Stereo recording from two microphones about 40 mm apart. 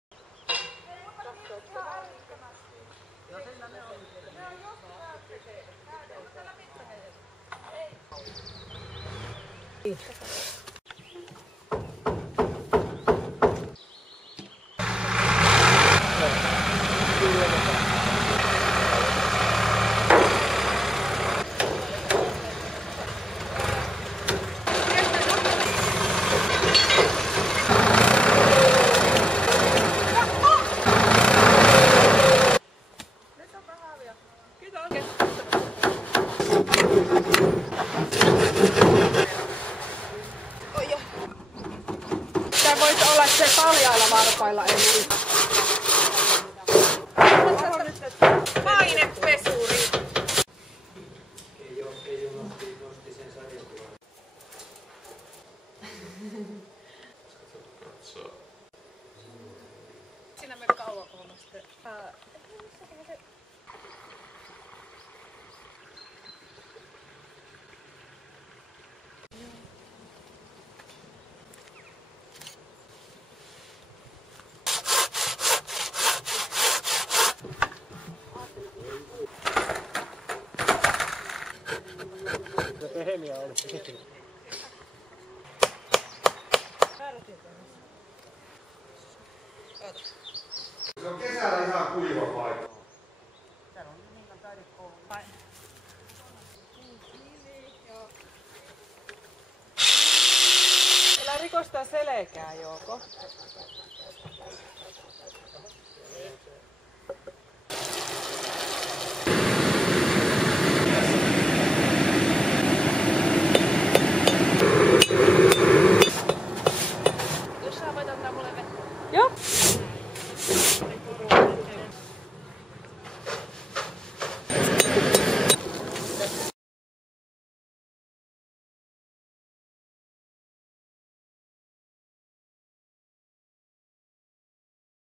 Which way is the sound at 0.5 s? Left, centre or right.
Right.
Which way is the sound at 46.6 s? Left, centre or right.
Left.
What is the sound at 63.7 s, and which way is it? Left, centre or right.
Mechanisms, left.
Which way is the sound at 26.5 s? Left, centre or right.
Centre.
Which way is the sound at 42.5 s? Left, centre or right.
Centre.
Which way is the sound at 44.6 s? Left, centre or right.
Centre.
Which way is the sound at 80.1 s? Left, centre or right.
Centre.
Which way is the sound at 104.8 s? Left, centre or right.
Right.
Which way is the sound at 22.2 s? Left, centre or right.
Centre.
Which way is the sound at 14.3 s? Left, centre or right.
Right.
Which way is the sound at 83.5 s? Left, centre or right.
Right.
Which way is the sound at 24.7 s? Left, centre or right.
Left.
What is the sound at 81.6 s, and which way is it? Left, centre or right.
Wood, centre.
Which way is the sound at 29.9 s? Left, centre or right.
Left.